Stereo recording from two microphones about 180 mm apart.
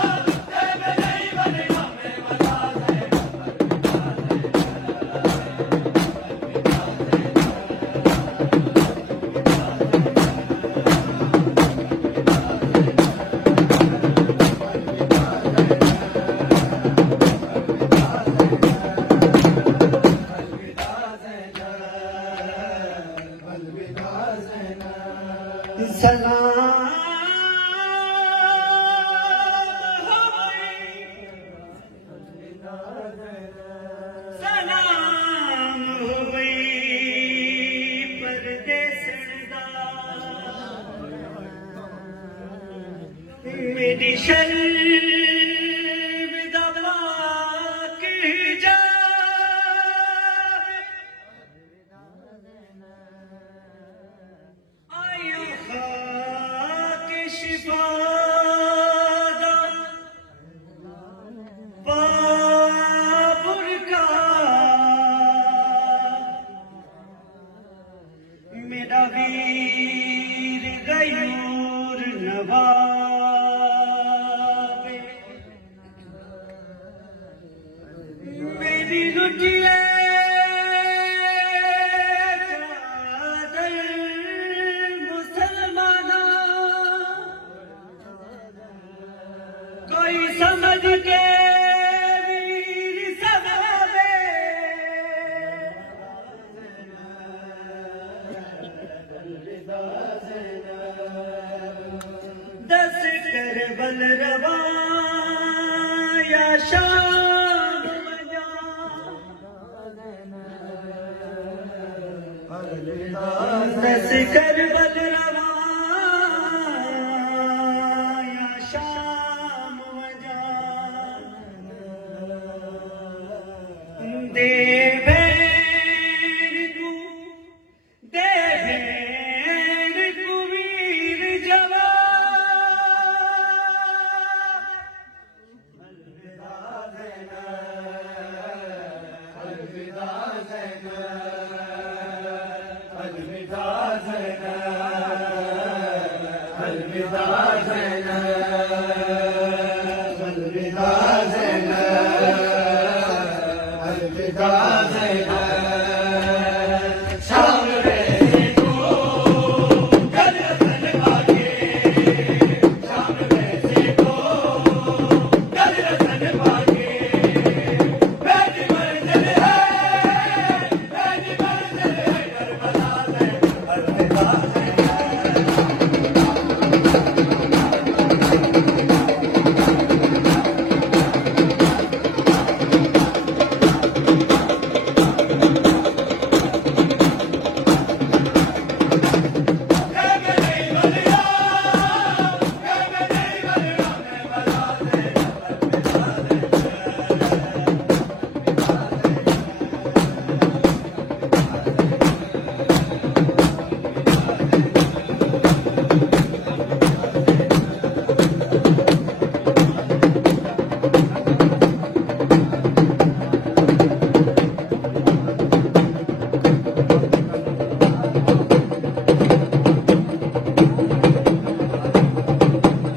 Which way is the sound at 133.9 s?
60° right (ahead or behind).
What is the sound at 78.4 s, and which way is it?
Music, 60° right (ahead or behind).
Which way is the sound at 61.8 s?
55° right (ahead or behind).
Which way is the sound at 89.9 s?
60° right (ahead or behind).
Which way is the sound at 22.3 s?
60° right (ahead or behind).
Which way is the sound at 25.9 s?
50° right (ahead or behind).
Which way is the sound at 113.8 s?
60° right (ahead or behind).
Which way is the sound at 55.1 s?
60° right (ahead or behind).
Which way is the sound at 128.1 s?
50° right (ahead or behind).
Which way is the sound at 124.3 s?
55° right (ahead or behind).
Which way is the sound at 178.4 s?
60° right (ahead or behind).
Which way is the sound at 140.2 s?
60° right (ahead or behind).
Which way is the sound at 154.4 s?
65° right (ahead or behind).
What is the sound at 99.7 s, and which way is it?
Chant, 60° right (ahead or behind).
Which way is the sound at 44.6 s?
55° right (ahead or behind).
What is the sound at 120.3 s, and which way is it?
Music, 60° right (ahead or behind).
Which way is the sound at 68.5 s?
55° right (ahead or behind).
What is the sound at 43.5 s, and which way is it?
Music, 55° right (ahead or behind).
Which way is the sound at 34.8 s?
50° right (ahead or behind).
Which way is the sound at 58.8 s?
55° right (ahead or behind).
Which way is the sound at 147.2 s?
60° right (ahead or behind).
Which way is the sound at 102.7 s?
55° right (ahead or behind).